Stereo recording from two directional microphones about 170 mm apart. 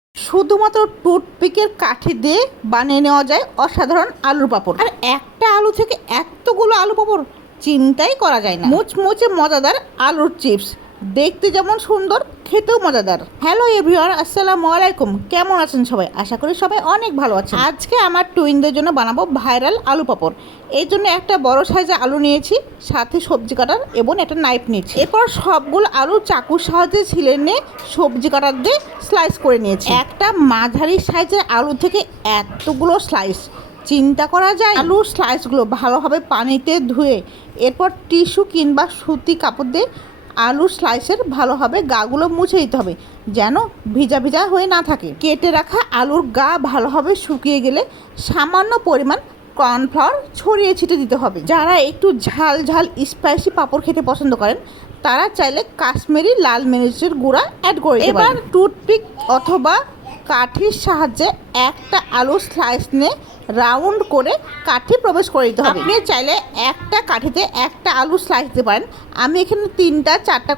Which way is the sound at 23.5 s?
30° right (ahead or behind).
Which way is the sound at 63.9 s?
15° right (ahead or behind).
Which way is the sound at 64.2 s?
30° right (ahead or behind).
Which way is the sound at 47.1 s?
25° right (ahead or behind).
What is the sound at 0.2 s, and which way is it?
Speech, 25° right (ahead or behind).